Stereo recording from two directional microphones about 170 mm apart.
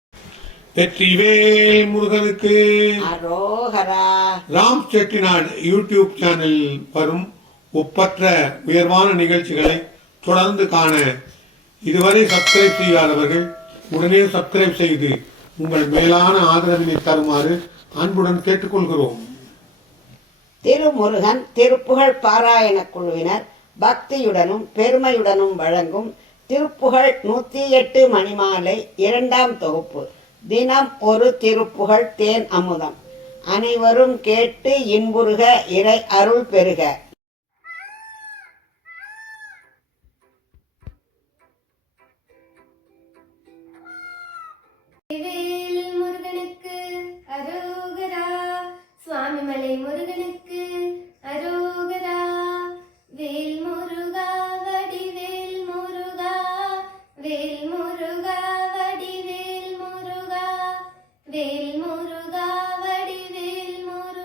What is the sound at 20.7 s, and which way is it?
Mantra, 30° left (ahead or behind).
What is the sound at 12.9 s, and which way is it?
Mantra, 35° left (ahead or behind).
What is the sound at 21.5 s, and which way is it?
Speech, 30° left (ahead or behind).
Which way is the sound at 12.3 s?
Centre (ahead or behind).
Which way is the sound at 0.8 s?
40° left (ahead or behind).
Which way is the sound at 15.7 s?
30° left (ahead or behind).